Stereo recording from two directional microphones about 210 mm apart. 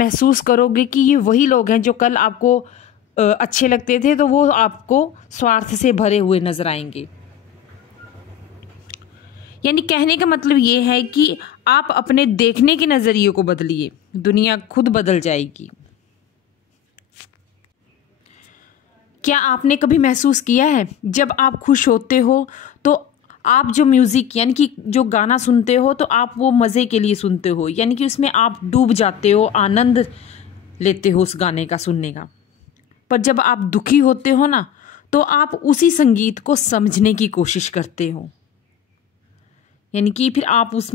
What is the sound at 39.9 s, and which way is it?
Speech, 30° left (ahead or behind).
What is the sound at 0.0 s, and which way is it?
Speech, 40° left (ahead or behind).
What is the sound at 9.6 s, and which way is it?
A woman's voice, 45° left (ahead or behind).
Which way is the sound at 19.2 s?
35° left (ahead or behind).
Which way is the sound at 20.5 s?
35° left (ahead or behind).